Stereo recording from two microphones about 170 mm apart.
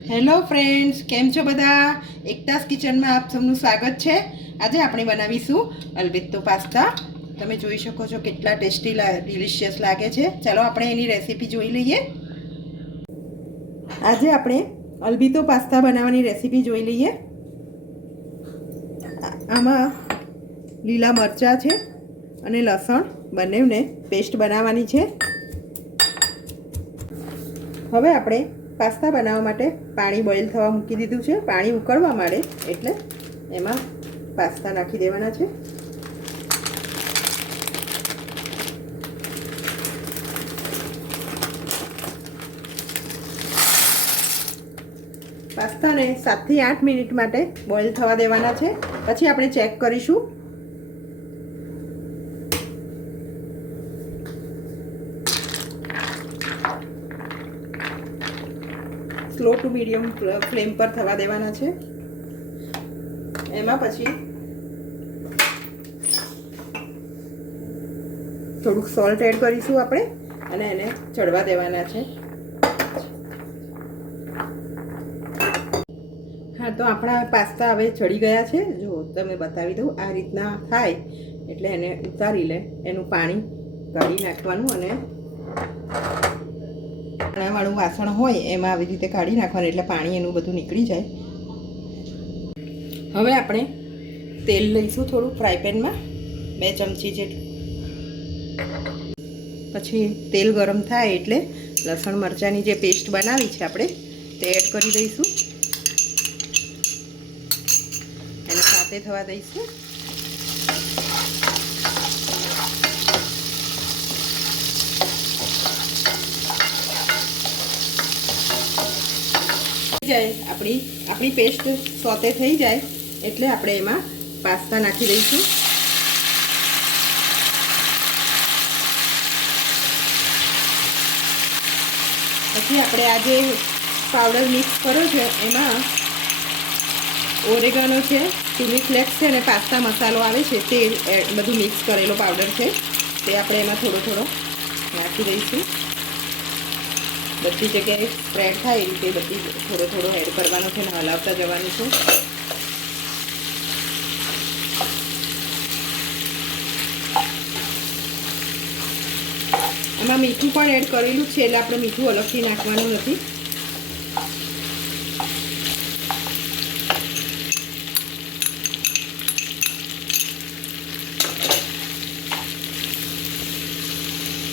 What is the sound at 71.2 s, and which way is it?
Speech, 30° left (ahead or behind).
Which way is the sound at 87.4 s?
45° left (ahead or behind).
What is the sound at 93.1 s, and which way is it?
Speech, 25° right (ahead or behind).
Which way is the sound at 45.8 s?
30° left (ahead or behind).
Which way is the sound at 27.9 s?
20° left (ahead or behind).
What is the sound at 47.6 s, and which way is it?
A woman's voice, 35° left (ahead or behind).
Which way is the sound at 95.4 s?
40° right (ahead or behind).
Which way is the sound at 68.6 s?
15° left (ahead or behind).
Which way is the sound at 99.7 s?
Centre (ahead or behind).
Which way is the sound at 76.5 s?
30° left (ahead or behind).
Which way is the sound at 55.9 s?
15° left (ahead or behind).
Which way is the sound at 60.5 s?
40° left (ahead or behind).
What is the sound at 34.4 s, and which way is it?
A woman's voice, 25° left (ahead or behind).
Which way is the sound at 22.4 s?
50° left (ahead or behind).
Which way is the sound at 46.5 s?
Centre (ahead or behind).